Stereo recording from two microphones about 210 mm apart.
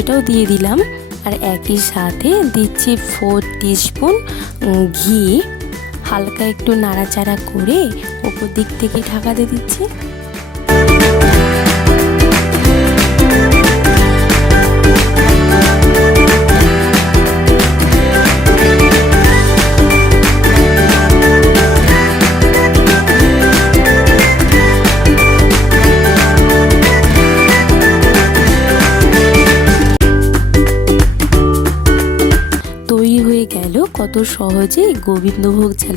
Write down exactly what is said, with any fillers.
এটাও দিয়ে দিলাম। আর একই সাথে দিচ্ছি ফোর টিস্পুন ঘি। হালকা একটু নাড়াচাড়া করে ওপর দিক থেকে ঢাকাতে দিচ্ছি। তৈরি হয়ে গেল কত সহজে গোবিন্দভোগ চাল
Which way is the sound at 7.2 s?
45° left (ahead or behind).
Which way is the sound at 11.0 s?
Centre (ahead or behind).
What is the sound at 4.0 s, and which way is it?
Speech, 40° left (ahead or behind).